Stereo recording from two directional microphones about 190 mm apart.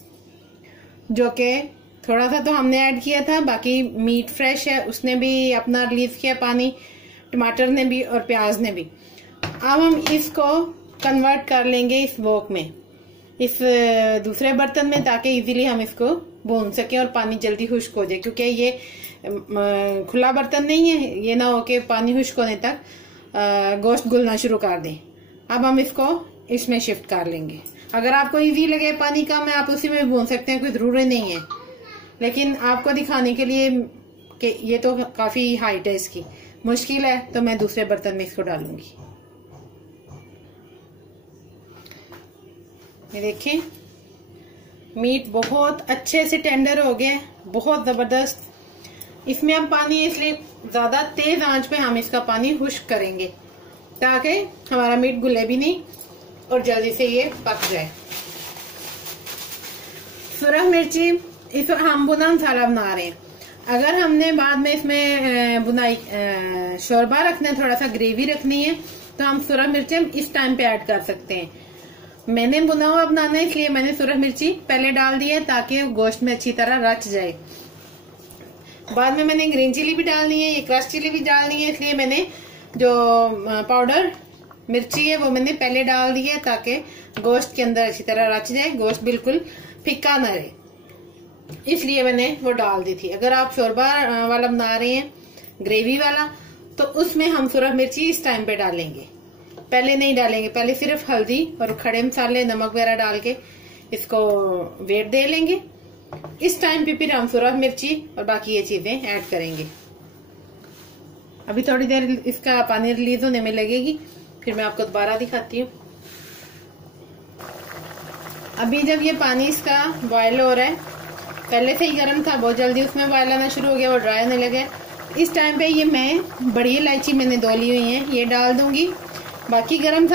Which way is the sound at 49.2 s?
45° right (ahead or behind).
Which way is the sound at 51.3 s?
50° right (ahead or behind).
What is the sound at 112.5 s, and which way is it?
A woman's voice, 50° right (ahead or behind).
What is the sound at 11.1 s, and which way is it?
A woman's voice, 40° right (ahead or behind).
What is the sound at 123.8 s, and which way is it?
A woman's voice, 45° right (ahead or behind).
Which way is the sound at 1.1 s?
50° right (ahead or behind).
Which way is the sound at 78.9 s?
50° right (ahead or behind).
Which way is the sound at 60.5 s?
50° right (ahead or behind).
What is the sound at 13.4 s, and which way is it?
A woman's voice, 40° right (ahead or behind).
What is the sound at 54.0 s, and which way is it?
A woman's voice, 50° right (ahead or behind).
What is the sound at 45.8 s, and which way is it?
A woman's voice, 45° right (ahead or behind).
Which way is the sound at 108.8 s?
50° right (ahead or behind).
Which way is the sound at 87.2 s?
45° right (ahead or behind).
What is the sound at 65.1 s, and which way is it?
A woman's voice, 55° right (ahead or behind).